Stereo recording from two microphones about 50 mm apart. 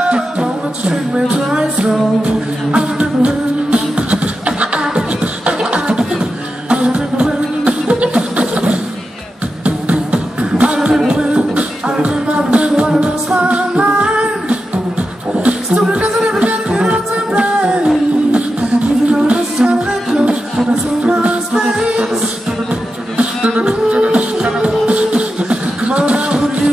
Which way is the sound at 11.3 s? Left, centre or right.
Right.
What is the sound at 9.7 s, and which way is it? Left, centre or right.
Music, right.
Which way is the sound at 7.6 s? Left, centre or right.
Right.